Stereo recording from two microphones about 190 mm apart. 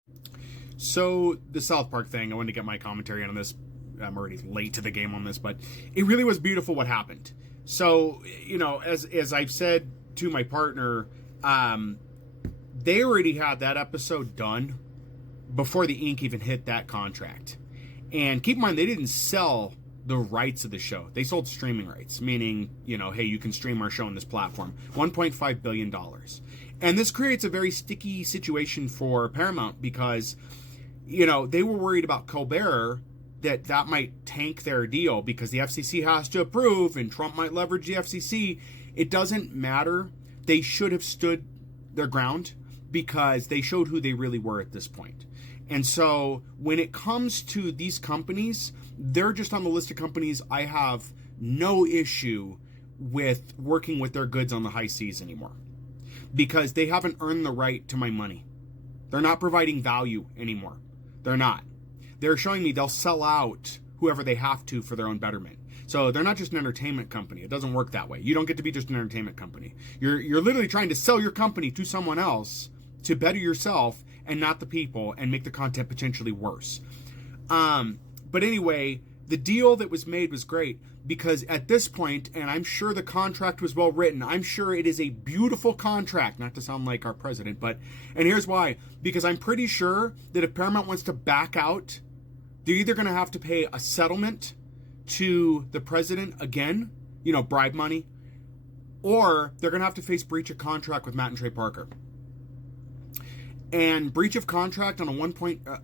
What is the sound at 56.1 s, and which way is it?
Speech, 10° left (ahead or behind).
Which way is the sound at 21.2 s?
10° left (ahead or behind).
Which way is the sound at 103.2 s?
10° left (ahead or behind).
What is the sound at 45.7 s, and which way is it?
Speech, 10° left (ahead or behind).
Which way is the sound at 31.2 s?
10° left (ahead or behind).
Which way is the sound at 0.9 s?
10° left (ahead or behind).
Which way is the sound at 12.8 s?
10° left (ahead or behind).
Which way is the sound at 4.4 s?
10° left (ahead or behind).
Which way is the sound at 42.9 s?
10° left (ahead or behind).